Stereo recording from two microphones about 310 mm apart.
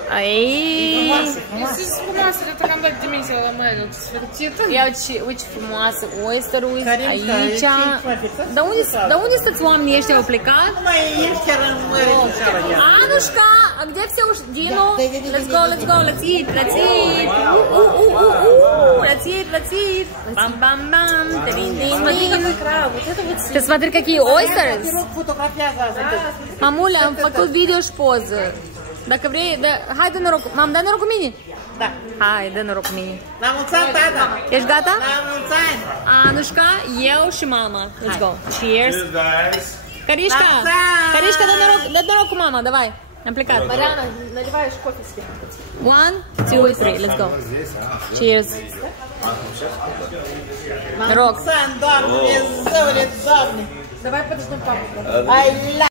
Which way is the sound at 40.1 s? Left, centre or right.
Centre.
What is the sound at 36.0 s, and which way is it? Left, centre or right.
A woman's voice, right.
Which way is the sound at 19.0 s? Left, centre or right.
Centre.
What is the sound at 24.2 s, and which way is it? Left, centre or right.
A woman's voice, centre.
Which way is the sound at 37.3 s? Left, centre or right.
Right.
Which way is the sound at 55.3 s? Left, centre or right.
Centre.